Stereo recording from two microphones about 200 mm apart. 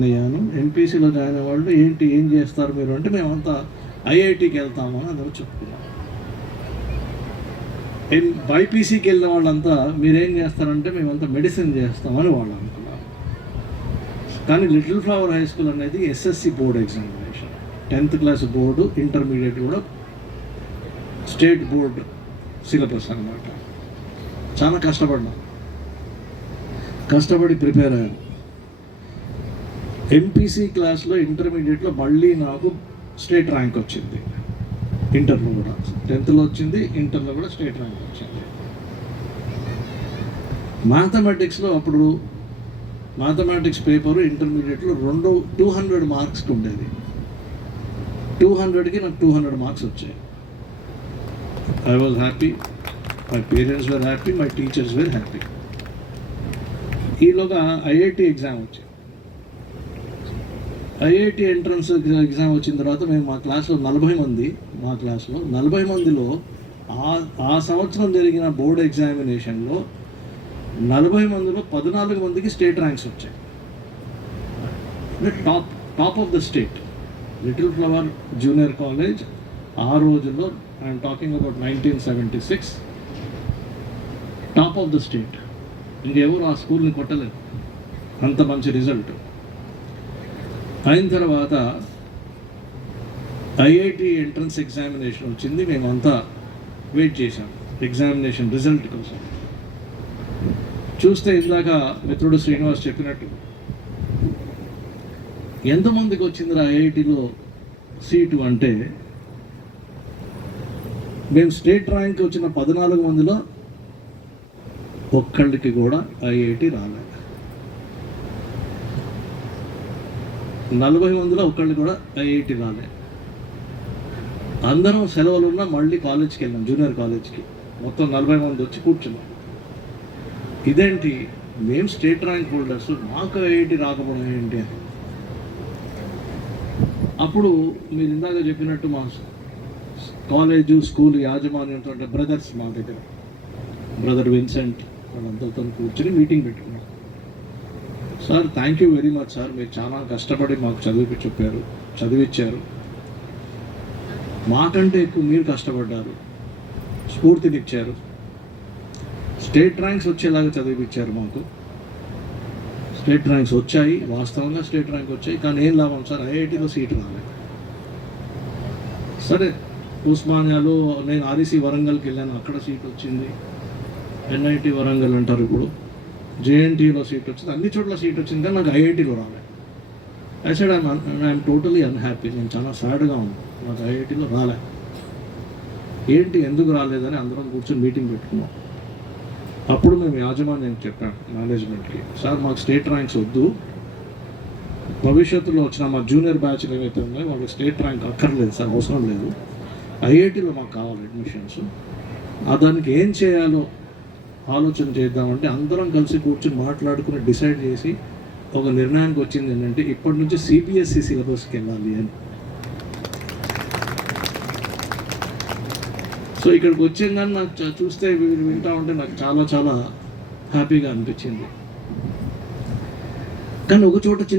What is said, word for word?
అయ్యాను. ఎన్పీసీలో జాయిన్ అయ్యేవాళ్ళు ఏంటి ఏం చేస్తారు మీరు అంటే మేమంతా ఐఐటికి వెళ్తాము అని అందరూ చెప్పుకున్నాం. బైపీసీకి వెళ్ళిన వాళ్ళంతా మీరేం చేస్తారంటే మేమంతా మెడిసిన్ చేస్తామని వాళ్ళు అనుకున్నారు. కానీ లిటిల్ ఫ్లవర్ హై స్కూల్ అనేది SSC board examination, tenth class board, intermediate కూడా స్టేట్ బోర్డు సిలబస్ అనమాట. చాలా కష్టపడ్డాం, కష్టపడి ప్రిపేర్ అయ్యాను. ఎంపీసీ క్లాస్లో ఇంటర్మీడియట్లో మళ్ళీ నాకు స్టేట్ ర్యాంక్ వచ్చింది. ఇంటర్లో కూడా టెన్త్లో వచ్చింది, ఇంటర్లో కూడా స్టేట్ ర్యాంక్ వచ్చింది. మ్యాథమెటిక్స్లో అప్పుడు మ్యాథమెటిక్స్ పేపరు ఇంటర్మీడియట్లో రెండు టూ హండ్రెడ్ మార్క్స్కి ఉండేది. టూ హండ్రెడ్కి నాకు టూ హండ్రెడ్ మార్క్స్ వచ్చాయి. I was happy, my parents wear happy, my teachers wear happy. ఈలోగా ఐఐటి ఎగ్జామ్ వచ్చింది. ఐఐటి ఎంట్రన్స్ ఎగ్జామ్ వచ్చిన తర్వాత మేము మా క్లాస్లో నలభై మంది మా క్లాస్లో నలభై మందిలో ఆ ఆ సంవత్సరం జరిగిన బోర్డు ఎగ్జామినేషన్లో నలభై మందిలో పద్నాలుగు మందికి స్టేట్ ర్యాంక్స్ వచ్చాయి. అంటే top top of the state. Little flower junior college ఆ రోజుల్లో, I'm talking about nineteen seventy six, top of the state. ఇంకెవరు ఆ స్కూల్ని కొట్టలేదు, అంత మంచి రిజల్ట్. అయిన తర్వాత ఐఐటి ఎంట్రన్స్ ఎగ్జామినేషన్ వచ్చింది. మేమంతా వెయిట్ చేశాం ఎగ్జామినేషన్ రిజల్ట్ కోసం. చూస్తే ఇందాక మిత్రుడు శ్రీనివాస్ చెప్పినట్టు ఎంతమందికి వచ్చిందిరా ఐఐటిలో సీటు అంటే, మేము స్టేట్ ర్యాంక్ వచ్చిన పద్నాలుగు మందిలో ఒక్కళ్ళకి కూడా ఐఐటి రాలేదు. నలభై మందిలో ఒక్కళ్ళు కూడా ఐఐటి రాలే. అందరం సెలవులు ఉన్నా మళ్ళీ కాలేజ్కి వెళ్ళాం, జూనియర్ కాలేజ్కి. మొత్తం నలభై మంది వచ్చి కూర్చున్నాం. ఇదేంటి మేము స్టేట్ ర్యాంక్ హోల్డర్స్, మాకు ఐఐటి రాకపోవడం ఏంటి అని. అప్పుడు మీరు ఇందాక చెప్పినట్టు మా కాలేజు స్కూల్ యాజమాన్యంతో బ్రదర్స్, మా దగ్గర బ్రదర్ విన్సెంట్ వాళ్ళందరితో కూర్చొని మీటింగ్ పెట్టుకున్నాం. Sir thank you very much sir, మీరు చాలా కష్టపడి మాకు చదివి చెప్పారు, చదివించారు. మాకంటే ఎక్కువ మీరు కష్టపడ్డారు, స్ఫూర్తినిచ్చారు, స్టేట్ ర్యాంక్స్ వచ్చేలాగా చదివించారు మాకు. స్టేట్ ర్యాంక్స్ వచ్చాయి, వాస్తవంగా స్టేట్ ర్యాంక్ వచ్చాయి. కానీ ఏం లాభం సార్, ఐఐటిలో సీట్ రాలేదు. సరే ఉస్మానియాలో నేను ఆర్ఈసీ వరంగల్కి వెళ్ళాను, అక్కడ సీట్ వచ్చింది. ఎన్ఐటి వరంగల్ అంటారు ఇప్పుడు, జేఎన్టీలో సీట్ వచ్చింది, అన్ని చోట్ల సీట్ వచ్చింది. కానీ నాకు ఐఐటీలో రాలేదు. I side I'm I'm totally unhappy, నేను చాలా సాడ్గా ఉన్నాను, నాకు ఐఐటీలో రాలే. ఏంటి ఎందుకు రాలేదని అందరం కూర్చొని మీటింగ్ పెట్టుకున్నాం. అప్పుడు మేము యాజమాన్యం చెప్పాం మేనేజ్మెంట్కి, సార్ మాకు స్టేట్ ర్యాంక్స్ వద్దు, భవిష్యత్తులో వచ్చిన మా జూనియర్ బ్యాచ్లు ఏవైతే ఉన్నాయో వాళ్ళకి స్టేట్ ర్యాంక్ అక్కర్లేదు సార్, అవసరం లేదు, ఐఐటీలో మాకు కావాలి అడ్మిషన్స్. దానికి ఏం చేయాలో ఆలోచన చేద్దామంటే అందరం కలిసి కూర్చొని మాట్లాడుకుని డిసైడ్ చేసి ఒక నిర్ణయానికి వచ్చింది ఏంటంటే ఇప్పటి నుంచి సిబిఎస్ఈ సిలబస్కి వెళ్ళాలి అని. సో ఇక్కడికి వచ్చింది కానీ నాకు చూస్తే వీళ్ళు వింటా ఉంటే నాకు చాలా చాలా హ్యాపీగా అనిపించింది. కానీ ఒక చోట చిన్న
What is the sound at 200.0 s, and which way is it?
Speech, 60° left (ahead or behind).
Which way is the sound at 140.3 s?
65° left (ahead or behind).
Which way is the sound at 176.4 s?
65° left (ahead or behind).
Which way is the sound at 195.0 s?
60° left (ahead or behind).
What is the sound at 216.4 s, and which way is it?
A man's voice, 70° left (ahead or behind).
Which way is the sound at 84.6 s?
65° left (ahead or behind).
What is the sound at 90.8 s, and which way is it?
Speech, 65° left (ahead or behind).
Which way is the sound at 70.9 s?
60° left (ahead or behind).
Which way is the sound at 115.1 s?
60° left (ahead or behind).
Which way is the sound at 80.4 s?
65° left (ahead or behind).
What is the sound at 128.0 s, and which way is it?
Speech, 60° left (ahead or behind).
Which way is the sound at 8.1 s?
65° left (ahead or behind).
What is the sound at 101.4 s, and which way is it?
Speech, 65° left (ahead or behind).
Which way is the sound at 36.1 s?
60° left (ahead or behind).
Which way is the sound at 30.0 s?
60° left (ahead or behind).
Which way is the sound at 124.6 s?
60° left (ahead or behind).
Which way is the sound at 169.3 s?
70° left (ahead or behind).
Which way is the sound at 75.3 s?
55° left (ahead or behind).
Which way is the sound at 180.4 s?
65° left (ahead or behind).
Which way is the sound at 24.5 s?
60° left (ahead or behind).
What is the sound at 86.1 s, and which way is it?
A man's voice, 65° left (ahead or behind).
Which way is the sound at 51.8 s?
60° left (ahead or behind).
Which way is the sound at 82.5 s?
65° left (ahead or behind).